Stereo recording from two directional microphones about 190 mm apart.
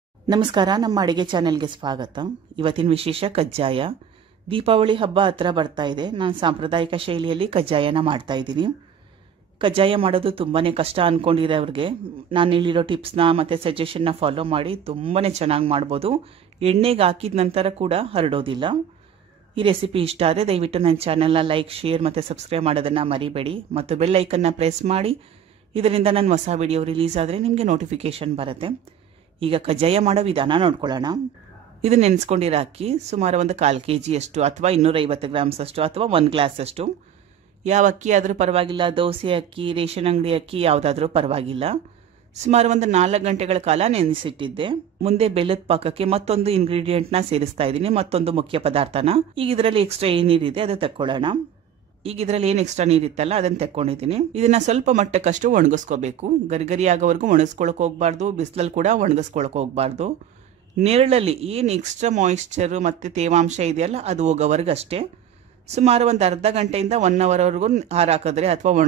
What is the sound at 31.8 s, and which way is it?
Speech, 35° right (ahead or behind).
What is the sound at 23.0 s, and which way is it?
Speech, 30° right (ahead or behind).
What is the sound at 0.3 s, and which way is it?
Speech, 25° right (ahead or behind).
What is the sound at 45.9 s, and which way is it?
Speech, 30° right (ahead or behind).